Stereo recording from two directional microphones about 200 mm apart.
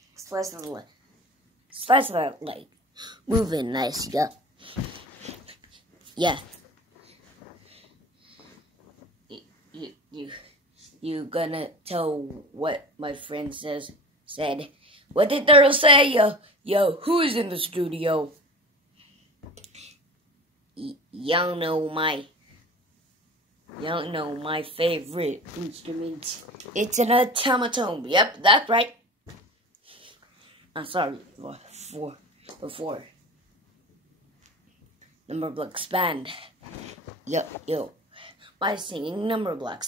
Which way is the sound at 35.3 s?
30° right (ahead or behind).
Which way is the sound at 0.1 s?
15° right (ahead or behind).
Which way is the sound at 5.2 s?
30° right (ahead or behind).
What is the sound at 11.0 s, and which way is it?
Speech, 30° right (ahead or behind).